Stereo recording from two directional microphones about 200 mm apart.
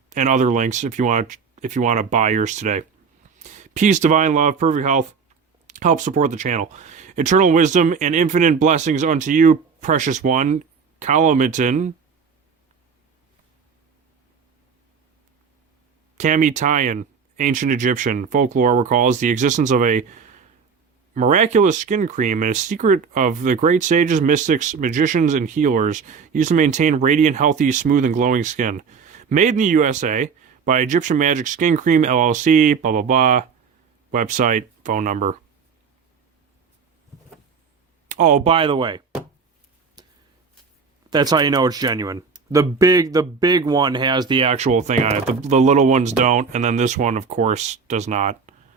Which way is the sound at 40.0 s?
20° right (ahead or behind).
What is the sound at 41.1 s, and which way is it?
Speech, 20° right (ahead or behind).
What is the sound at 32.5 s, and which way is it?
Speech, 40° right (ahead or behind).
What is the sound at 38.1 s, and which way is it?
Speech, 40° right (ahead or behind).